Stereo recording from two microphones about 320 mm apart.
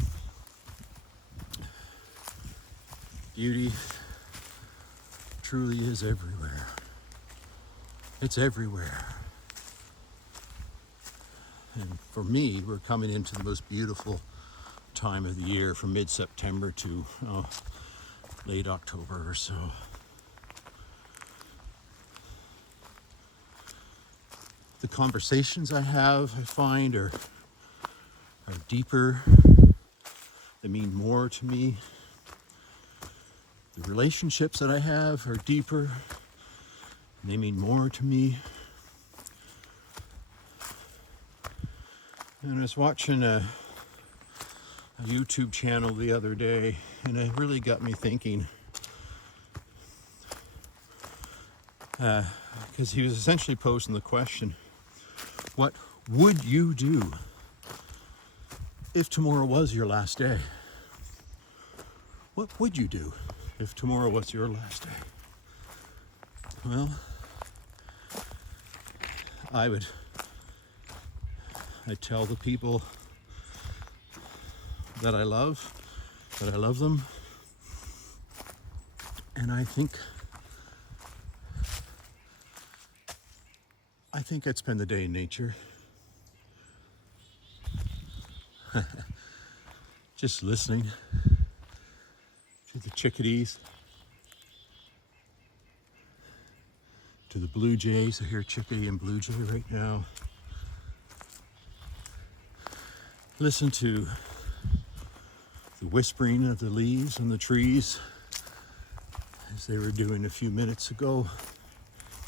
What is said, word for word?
Beauty truly is everywhere. It's everywhere. And for me, we're coming into the most beautiful time of the year from mid-September to oh, late October or so. The conversations I have, I find, are, are deeper. They mean more to me. The relationships that I have are deeper. They mean more to me. And I was watching a, a YouTube channel the other day, and it really got me thinking. Uh, because he was essentially posing the question, what would you do if tomorrow was your last day? What would you do if tomorrow was your last day? Well, I would I tell the people that I love, that I love them, and I think I think I'd spend the day in nature. Just listening to the chickadees, to the blue jays. I hear chickadee and blue jay right now. Listen to the whispering of the leaves on the trees as they were doing a few minutes ago.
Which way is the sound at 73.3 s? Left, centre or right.
Centre.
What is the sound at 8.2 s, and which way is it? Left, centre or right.
Speech, centre.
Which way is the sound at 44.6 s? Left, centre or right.
Centre.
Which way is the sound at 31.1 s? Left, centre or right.
Left.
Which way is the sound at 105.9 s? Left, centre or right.
Left.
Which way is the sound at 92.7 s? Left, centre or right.
Left.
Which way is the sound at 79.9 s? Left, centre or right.
Centre.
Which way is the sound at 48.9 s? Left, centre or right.
Centre.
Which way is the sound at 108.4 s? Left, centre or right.
Centre.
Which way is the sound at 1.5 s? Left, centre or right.
Centre.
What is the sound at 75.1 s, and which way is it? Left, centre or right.
Speech, centre.